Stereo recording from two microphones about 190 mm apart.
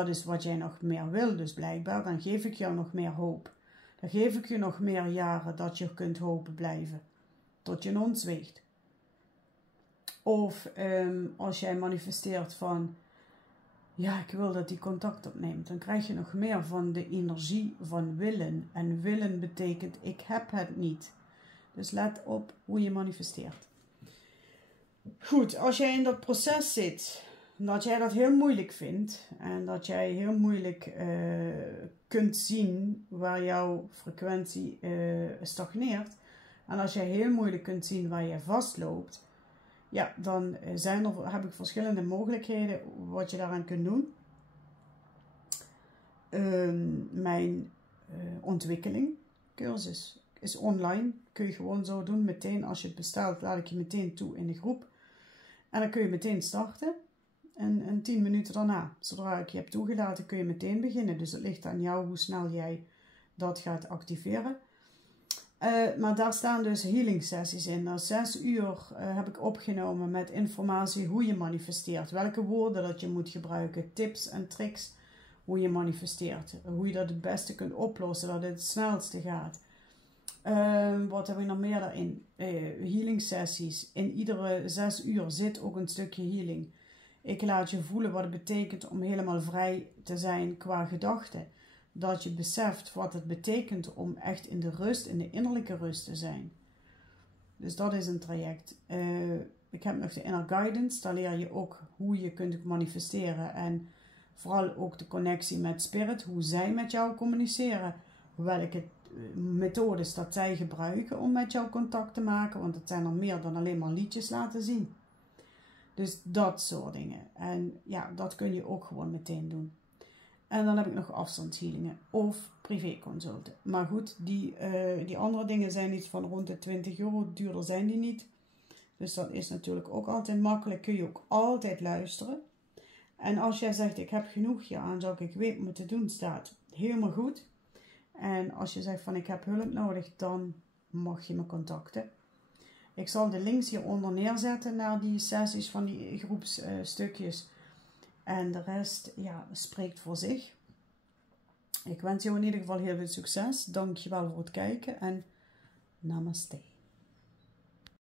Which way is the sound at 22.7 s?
25° right (ahead or behind).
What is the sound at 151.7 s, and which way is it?
Speech, 20° right (ahead or behind).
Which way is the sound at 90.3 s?
25° right (ahead or behind).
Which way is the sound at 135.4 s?
30° right (ahead or behind).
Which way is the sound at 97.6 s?
25° right (ahead or behind).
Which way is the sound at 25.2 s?
35° right (ahead or behind).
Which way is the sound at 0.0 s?
25° right (ahead or behind).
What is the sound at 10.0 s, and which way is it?
Speech, 20° right (ahead or behind).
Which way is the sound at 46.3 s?
20° right (ahead or behind).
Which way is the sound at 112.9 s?
25° right (ahead or behind).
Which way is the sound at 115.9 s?
25° right (ahead or behind).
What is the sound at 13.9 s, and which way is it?
Speech, 20° right (ahead or behind).